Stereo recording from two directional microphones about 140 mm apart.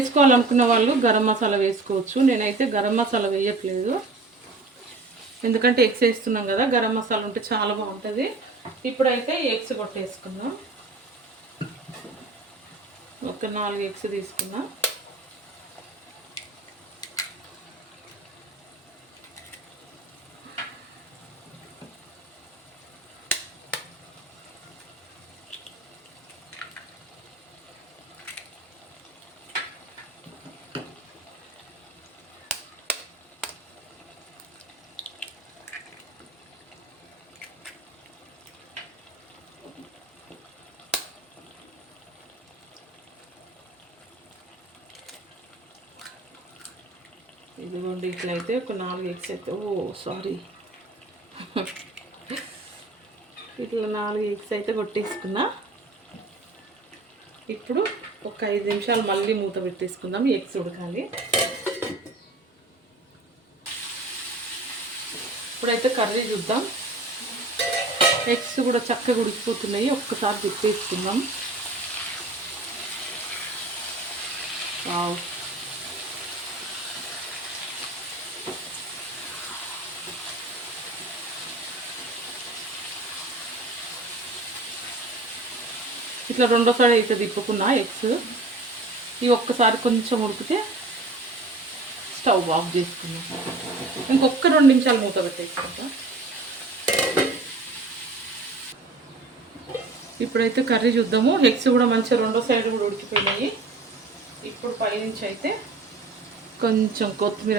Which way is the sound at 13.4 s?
60° right (ahead or behind).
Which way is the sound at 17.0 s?
25° left (ahead or behind).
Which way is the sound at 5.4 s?
90° right.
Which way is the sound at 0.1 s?
60° right (ahead or behind).